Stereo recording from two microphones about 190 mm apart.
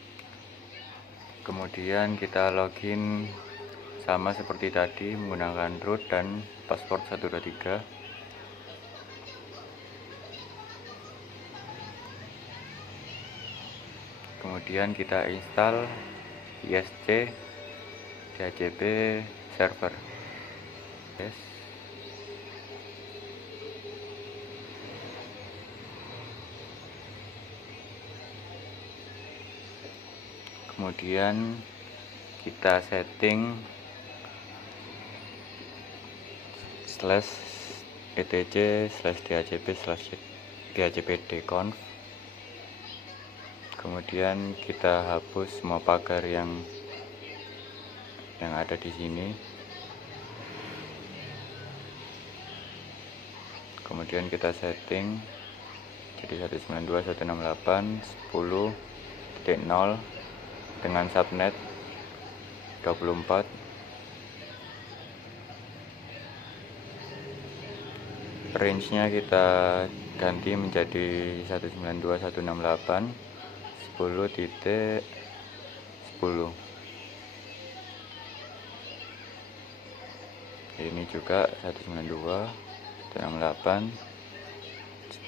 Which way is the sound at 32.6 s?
10° left (ahead or behind).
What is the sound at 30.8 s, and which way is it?
Speech, 10° left (ahead or behind).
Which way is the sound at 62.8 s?
10° left (ahead or behind).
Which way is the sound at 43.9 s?
15° left (ahead or behind).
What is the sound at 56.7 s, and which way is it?
Speech, 15° left (ahead or behind).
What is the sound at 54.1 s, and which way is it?
Speech, 15° left (ahead or behind).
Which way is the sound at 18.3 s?
15° left (ahead or behind).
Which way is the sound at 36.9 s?
15° left (ahead or behind).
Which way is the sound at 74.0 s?
15° left (ahead or behind).